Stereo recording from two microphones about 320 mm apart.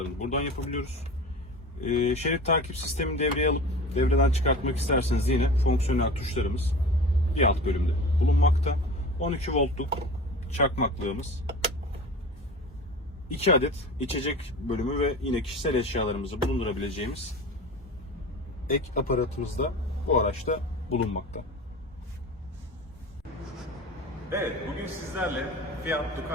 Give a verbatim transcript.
Buradan yapabiliyoruz. Ee, şerit takip sistemini devreye alıp devreden çıkartmak isterseniz yine fonksiyonel tuşlarımız bir alt bölümde bulunmakta. on iki voltluk çakmaklığımız, iki adet içecek bölümü ve yine kişisel eşyalarımızı bulundurabileceğimiz ek aparatımız da bu araçta bulunmakta. Evet, bugün sizlerle Fiat Ducato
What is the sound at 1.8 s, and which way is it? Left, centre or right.
Speech, left.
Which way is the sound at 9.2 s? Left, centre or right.
Left.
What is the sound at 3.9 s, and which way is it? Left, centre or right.
Speech, centre.